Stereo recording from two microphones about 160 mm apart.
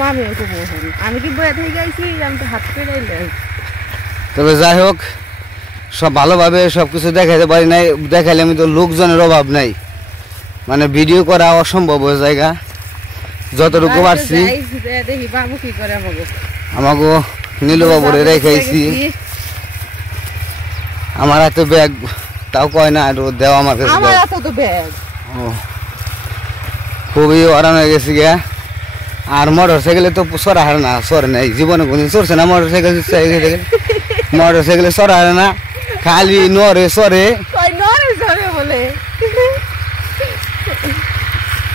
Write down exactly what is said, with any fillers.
আমি ওকে বলছি আমি কি বয়ে থেকে আইছি আমি তো হাত পেড়ে এলাম। তবে যাই হোক সব ভালোভাবে সব কিছু দেখাইতে পারি নাই, দেখাইলে আমি তো লোকজনের অভাব নাই, মানে ভিডিও করা অসম্ভব ওই জায়গা। যতটুকু পারছি আমাকে নীলবাবুরে রেখাইছি, আমার হাতে ব্যাগ তাও কয় না আর দেওয়া আমার কাছে খুবই আরাম হয়ে গেছি গিয়া। আর মোটর সাইকেলে তো সরা হারে না, সরে নাই জীবনে কোনদিন চড়ছে না মোটর সাইকেল, মোটর সাইকেলে সরা হারে না, খালি নরে সরে বলে।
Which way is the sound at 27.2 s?
Centre (ahead or behind).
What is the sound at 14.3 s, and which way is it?
Speech, 20° right (ahead or behind).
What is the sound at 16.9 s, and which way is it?
A man's voice, 5° right (ahead or behind).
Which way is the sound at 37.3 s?
25° right (ahead or behind).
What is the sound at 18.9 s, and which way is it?
Speech, 15° right (ahead or behind).